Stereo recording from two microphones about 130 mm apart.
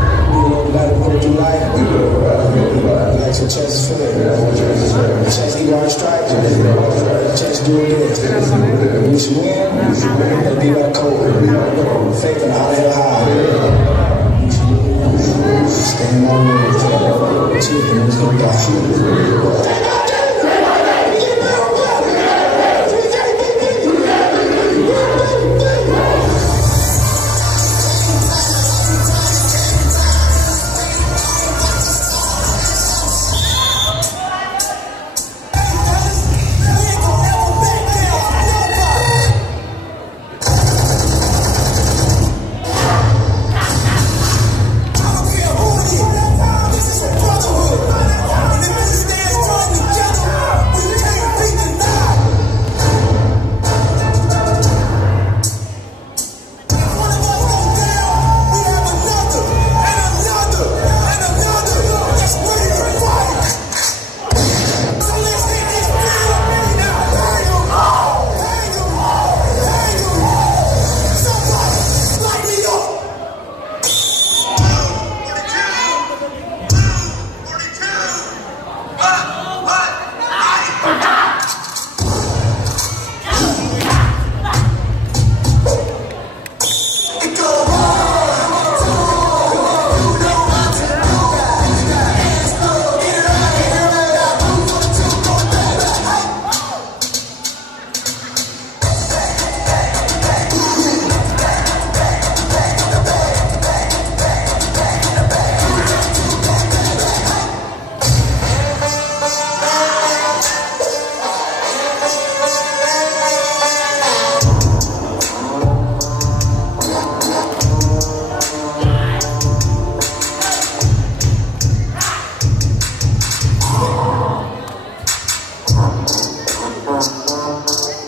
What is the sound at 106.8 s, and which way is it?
Music, 25° right (ahead or behind).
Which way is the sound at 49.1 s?
25° right (ahead or behind).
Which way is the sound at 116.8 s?
25° right (ahead or behind).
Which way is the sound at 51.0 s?
25° right (ahead or behind).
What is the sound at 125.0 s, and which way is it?
Music, 25° right (ahead or behind).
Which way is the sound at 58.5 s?
25° right (ahead or behind).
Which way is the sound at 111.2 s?
25° right (ahead or behind).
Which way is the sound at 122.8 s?
25° right (ahead or behind).